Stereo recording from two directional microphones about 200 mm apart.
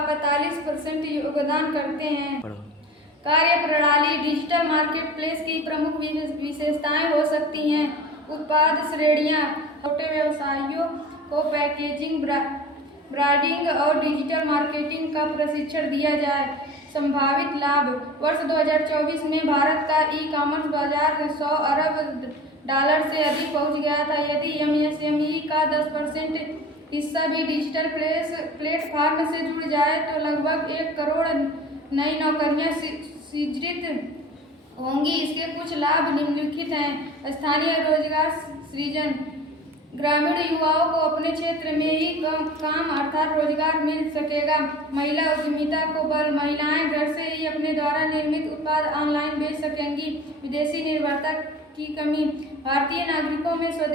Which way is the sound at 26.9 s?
25° right (ahead or behind).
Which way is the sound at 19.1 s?
25° right (ahead or behind).